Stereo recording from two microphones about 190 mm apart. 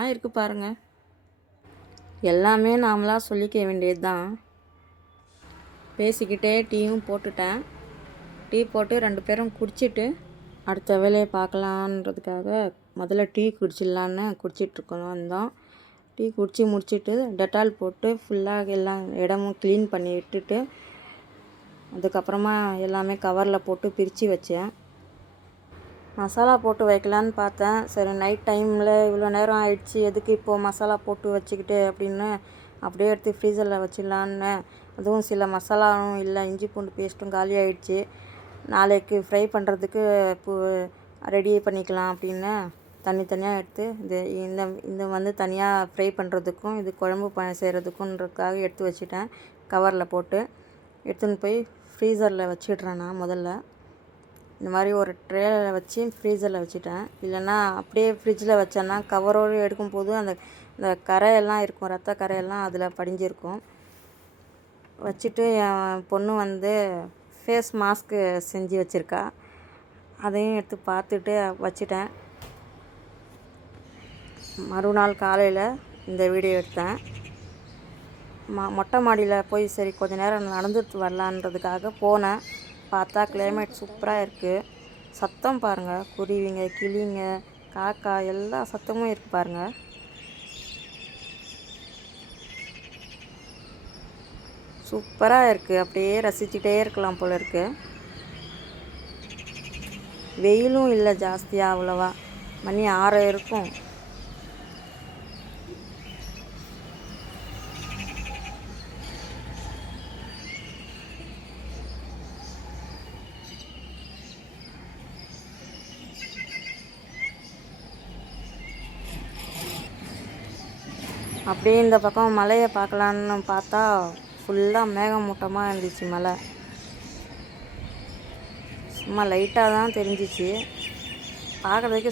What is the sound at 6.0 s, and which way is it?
A woman's voice, 25° right (ahead or behind).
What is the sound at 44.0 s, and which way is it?
Speech, 20° right (ahead or behind).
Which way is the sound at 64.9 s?
20° right (ahead or behind).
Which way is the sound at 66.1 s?
15° right (ahead or behind).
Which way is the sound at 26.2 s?
25° right (ahead or behind).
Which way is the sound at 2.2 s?
20° right (ahead or behind).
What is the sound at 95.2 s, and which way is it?
Speech, 15° right (ahead or behind).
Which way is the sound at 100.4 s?
15° right (ahead or behind).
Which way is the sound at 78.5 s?
10° right (ahead or behind).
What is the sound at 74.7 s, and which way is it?
A woman's voice, 15° right (ahead or behind).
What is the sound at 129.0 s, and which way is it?
Speech, 15° right (ahead or behind).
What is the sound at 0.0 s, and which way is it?
A woman's voice, 25° right (ahead or behind).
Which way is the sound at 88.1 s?
15° right (ahead or behind).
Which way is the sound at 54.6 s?
20° right (ahead or behind).